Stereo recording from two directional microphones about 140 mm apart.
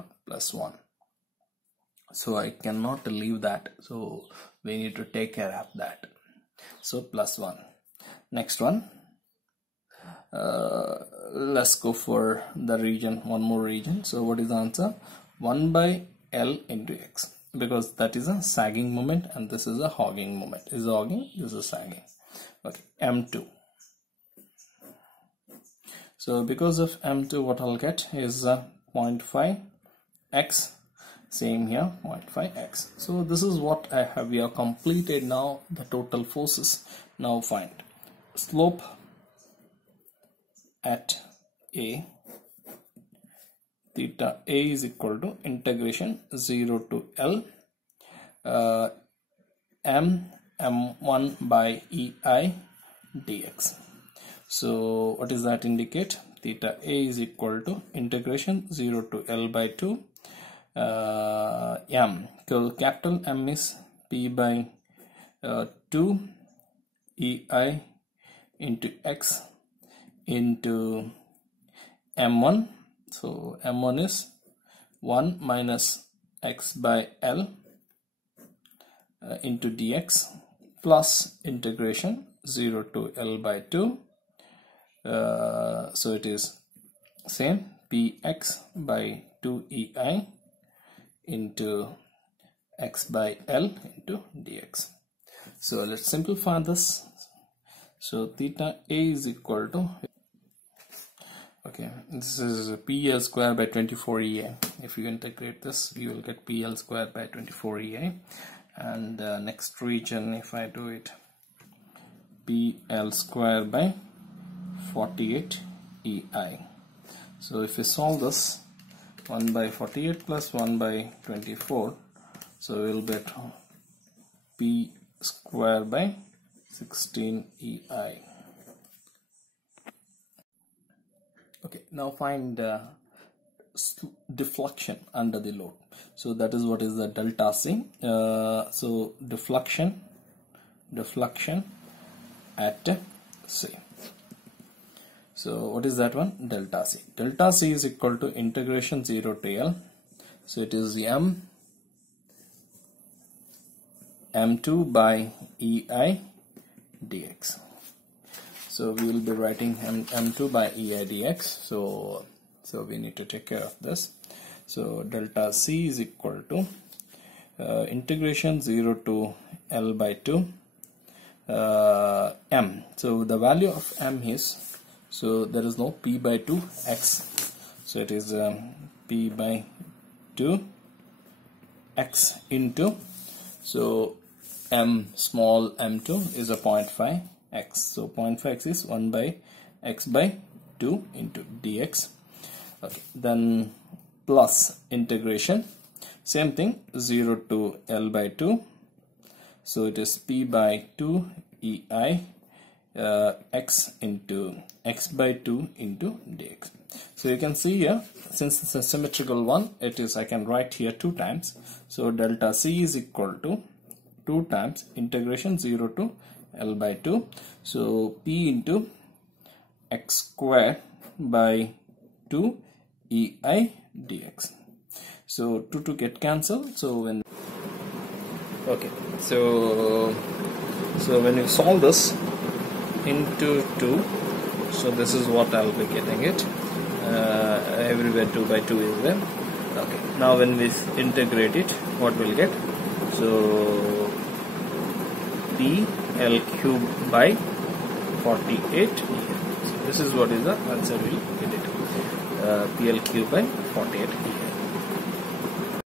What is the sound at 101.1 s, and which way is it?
Speech, 35° left (ahead or behind).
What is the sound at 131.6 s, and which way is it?
Speech, 25° left (ahead or behind).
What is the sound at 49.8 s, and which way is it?
Speech, 45° left (ahead or behind).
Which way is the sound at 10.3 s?
35° left (ahead or behind).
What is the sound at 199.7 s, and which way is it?
Speech, 45° left (ahead or behind).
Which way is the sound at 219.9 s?
40° left (ahead or behind).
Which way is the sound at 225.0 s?
45° left (ahead or behind).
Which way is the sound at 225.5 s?
45° left (ahead or behind).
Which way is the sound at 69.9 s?
40° left (ahead or behind).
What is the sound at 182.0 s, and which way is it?
Speech, 45° left (ahead or behind).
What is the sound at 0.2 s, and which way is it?
Speech, 30° left (ahead or behind).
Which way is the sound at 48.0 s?
45° left (ahead or behind).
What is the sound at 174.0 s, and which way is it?
Speech, 40° left (ahead or behind).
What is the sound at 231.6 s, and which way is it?
Speech, centre (ahead or behind).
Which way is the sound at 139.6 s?
45° left (ahead or behind).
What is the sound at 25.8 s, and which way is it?
Speech, 35° left (ahead or behind).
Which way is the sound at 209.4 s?
35° left (ahead or behind).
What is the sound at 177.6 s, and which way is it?
Speech, 45° left (ahead or behind).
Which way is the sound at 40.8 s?
45° left (ahead or behind).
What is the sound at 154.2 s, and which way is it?
Speech, 30° left (ahead or behind).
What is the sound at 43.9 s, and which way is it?
Speech, 50° left (ahead or behind).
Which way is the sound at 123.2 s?
30° left (ahead or behind).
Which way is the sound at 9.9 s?
10° left (ahead or behind).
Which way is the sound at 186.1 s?
45° left (ahead or behind).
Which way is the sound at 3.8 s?
10° right (ahead or behind).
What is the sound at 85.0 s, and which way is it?
Speech, 35° left (ahead or behind).